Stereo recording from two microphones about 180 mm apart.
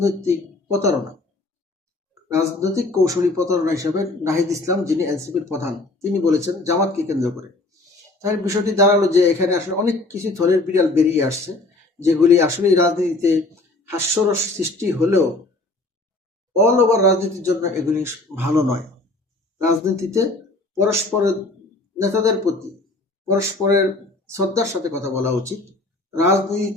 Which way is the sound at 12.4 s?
15° right (ahead or behind).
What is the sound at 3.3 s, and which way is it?
Speech, 15° right (ahead or behind).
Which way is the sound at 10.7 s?
15° right (ahead or behind).